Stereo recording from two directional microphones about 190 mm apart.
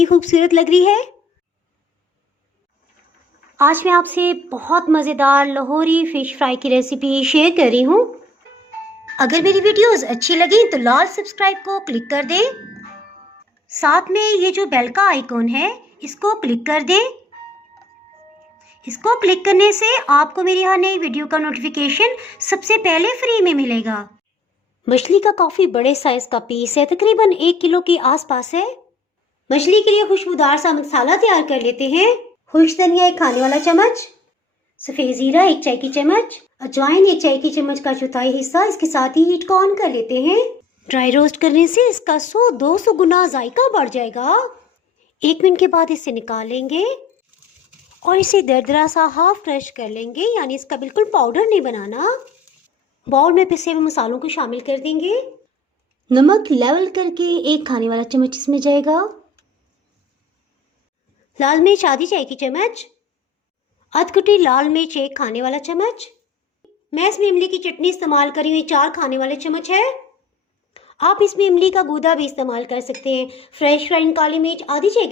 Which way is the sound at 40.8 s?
40° left (ahead or behind).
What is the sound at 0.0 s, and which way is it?
Speech, 40° left (ahead or behind).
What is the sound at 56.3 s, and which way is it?
Speech, 25° right (ahead or behind).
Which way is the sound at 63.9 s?
35° left (ahead or behind).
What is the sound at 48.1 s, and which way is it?
A woman's voice, 45° left (ahead or behind).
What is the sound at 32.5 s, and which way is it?
A woman's voice, 15° left (ahead or behind).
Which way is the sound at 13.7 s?
10° right (ahead or behind).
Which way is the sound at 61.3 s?
40° left (ahead or behind).